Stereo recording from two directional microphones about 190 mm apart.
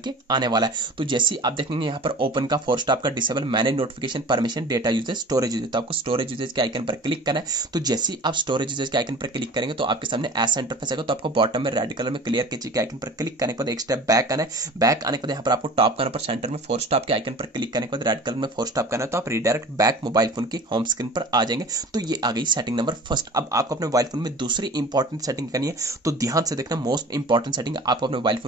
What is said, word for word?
के आने वाला है। तो जैसे आप देखेंगे यहाँ पर ओपन का फोर स्टॉप का disable manage notification permission data usage storage usage, तो आपको स्टोरेज यूजेज के आइकन पर क्लिक करना है। तो जैसे आप स्टोरेज यूजेज के आइकन पर क्लिक करेंगे तो आपके सामने ऐसा इंटरफेस आएगा। तो आपको बॉटम में रेड कलर में क्लियर कैची के आइकन पर क्लिक करने के बाद एक स्टेप बैक आना है। बैक आने के बाद यहाँ पर आपको टॉप करने पर सेंटर में फोर स्टॉप के आइकन पर क्लिक करने के बाद रेड कलर में फोर स्टॉप करना है। तो आप रिडायरेक्ट बैक मोबाइल फोन की होम स्क्रीन पर आ जाएंगे। तो ये आ गई सेटिंग नंबर फर्स्ट। अब आपको अपने मोबाइल फोन में दूसरी इंपॉर्टेंट सेटिंग करनी है, तो ध्यान से देखना। मोस्ट इंपॉर्टेंट सेटिंग आपको अपने मोबाइल फोन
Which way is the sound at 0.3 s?
20° right (ahead or behind).